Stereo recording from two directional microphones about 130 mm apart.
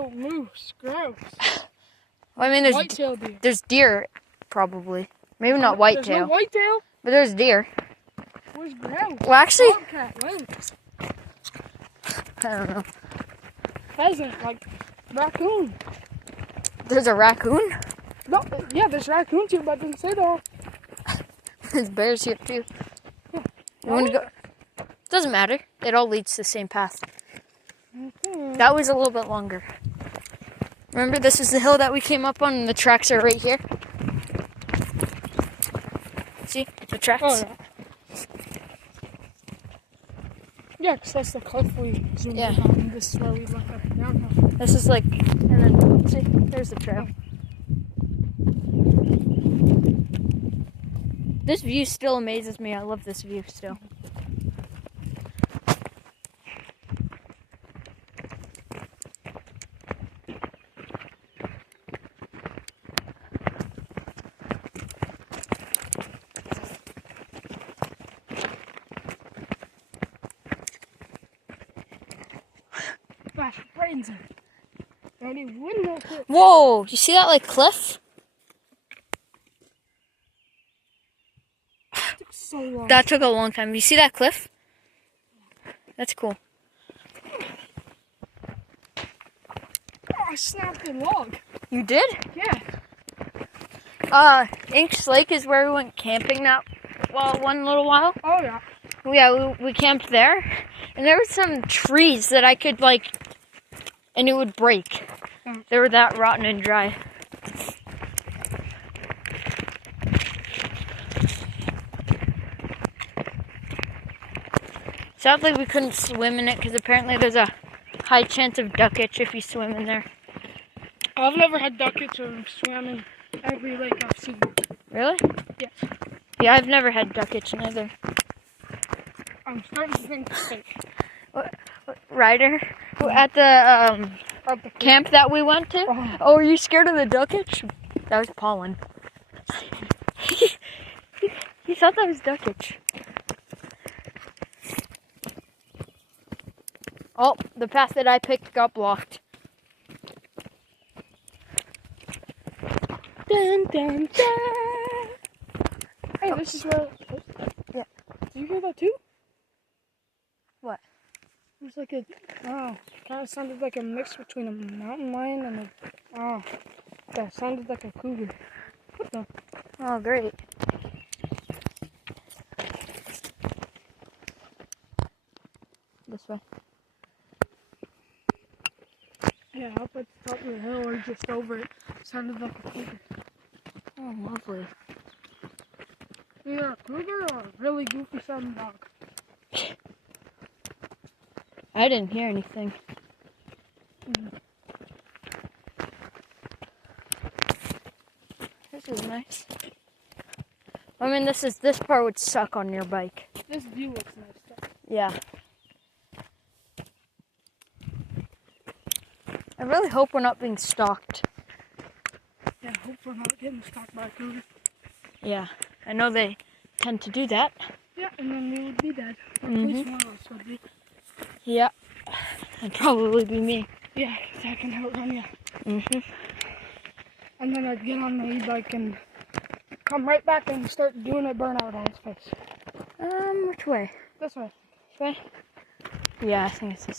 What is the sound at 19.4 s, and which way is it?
Speech, 25° right (ahead or behind).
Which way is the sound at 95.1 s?
30° left (ahead or behind).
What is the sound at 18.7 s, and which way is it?
Speech, 50° right (ahead or behind).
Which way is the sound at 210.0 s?
5° left (ahead or behind).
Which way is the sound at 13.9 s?
45° right (ahead or behind).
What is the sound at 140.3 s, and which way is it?
Speech, 40° left (ahead or behind).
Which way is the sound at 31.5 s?
25° left (ahead or behind).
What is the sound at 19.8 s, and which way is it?
Speech, 40° right (ahead or behind).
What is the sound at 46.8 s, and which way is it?
Speech, 10° right (ahead or behind).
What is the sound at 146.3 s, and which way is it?
Walk, 25° right (ahead or behind).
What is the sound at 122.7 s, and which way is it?
Speech, 70° left (ahead or behind).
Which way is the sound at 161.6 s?
20° right (ahead or behind).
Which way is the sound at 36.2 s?
5° left (ahead or behind).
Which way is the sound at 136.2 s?
35° left (ahead or behind).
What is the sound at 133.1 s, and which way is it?
Speech, 70° left (ahead or behind).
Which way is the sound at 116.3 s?
65° left (ahead or behind).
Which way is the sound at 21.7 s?
20° left (ahead or behind).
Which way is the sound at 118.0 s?
45° left (ahead or behind).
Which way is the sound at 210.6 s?
25° left (ahead or behind).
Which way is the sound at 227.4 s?
35° right (ahead or behind).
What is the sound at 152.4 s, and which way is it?
Clip-clop, 20° right (ahead or behind).